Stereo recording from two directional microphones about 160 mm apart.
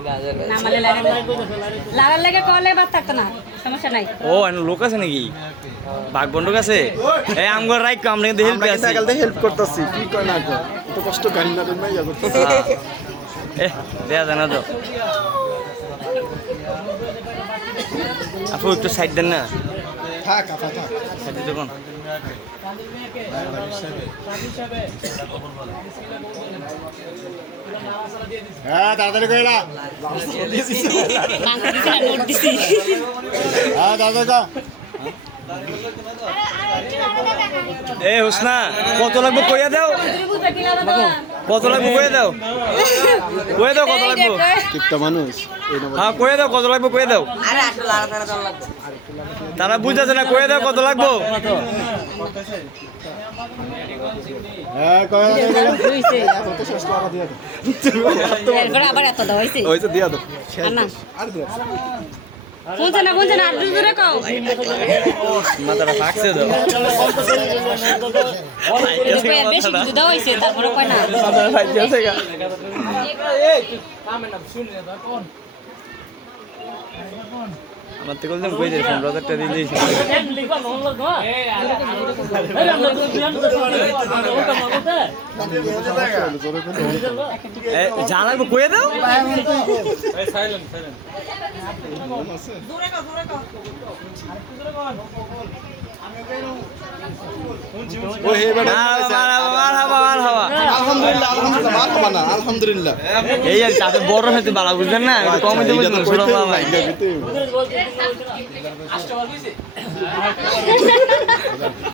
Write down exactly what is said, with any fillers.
ও লোক আছে নাকি বাঘ বন্ধুক আছে এই আমগর রাইক কাম নে হেল্প আছে কালতে হেল্প করতেছি কি কই না কো তো কষ্ট গানি না দেন মাইয়া করতেছি এ দেয়া জানা তো আপু একটু সাইড দেন না থাক আপা থাক সাইড দিতে কোন হ্যাঁ তাড়াতাড়ি কইলা বাংলা দিছি নোট দিছি হ্যাঁ দাদা কা এ হুসনা কত লাগবে কইয়া দাও কত লাগবে কইয়া দাও কইয়া দাও কত লাগবে কিপটা মানুষ হ্যাঁ কইয়া দাও কত লাগবে কইয়া দাও আরে আটশো লাগবে তারা বুঝাছে না কইয়া দাও কত লাগবে হ্যাঁ কইয়া দাও হইছে কত শেষ টাকা দিয়া দাও এরপর আবার এত দাও হইছে হইছে দিয়া দাও না আর দাও কোনছে না কোনছে না আটশো জোরে কও মাথাটা ফাকছে দাও বেশি কিছু দাও হইছে তারপরে কই না মাথাটা ফাকছে গা এই কামে না শুনি না কোন আমার তো কইলাম কই দে পনেরো হাজার টাকা দিলেই লিখবা নন লাগো এই আরে আমরা তো দিয়ান তো ওটা মাগতে এ জানাবো কইয়া দাও এই সাইলেন্ট সাইলেন্ট দূরে কো দূরে কো আরেকটু দূরে কো আমি কইলাম ও হে বড় মারহাবা মারহাবা আলহামদুলিল্লাহ আলহামদুলিল্লাহ মারহাবা না আলহামদুলিল্লাহ এই আর তাতে বড় হতে ভালো বুঝেন না কমে দেব না ছোট বাবা আষ্ট বার কইছে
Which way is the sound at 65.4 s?
25° right (ahead or behind).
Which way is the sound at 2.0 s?
80° left.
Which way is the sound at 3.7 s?
90° left.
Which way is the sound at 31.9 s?
50° left (ahead or behind).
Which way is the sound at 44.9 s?
45° left (ahead or behind).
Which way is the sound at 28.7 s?
50° right (ahead or behind).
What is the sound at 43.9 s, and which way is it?
Speech, 65° left (ahead or behind).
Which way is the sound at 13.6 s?
10° right (ahead or behind).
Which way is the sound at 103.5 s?
Centre (ahead or behind).